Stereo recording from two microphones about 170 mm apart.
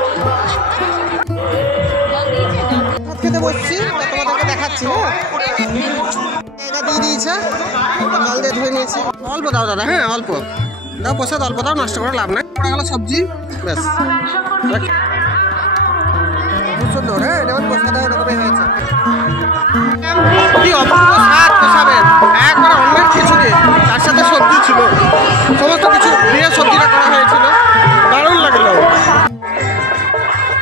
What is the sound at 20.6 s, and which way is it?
Music, 10° right (ahead or behind).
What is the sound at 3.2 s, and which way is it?
Music, 15° right (ahead or behind).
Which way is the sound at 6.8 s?
35° right (ahead or behind).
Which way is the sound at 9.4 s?
5° right (ahead or behind).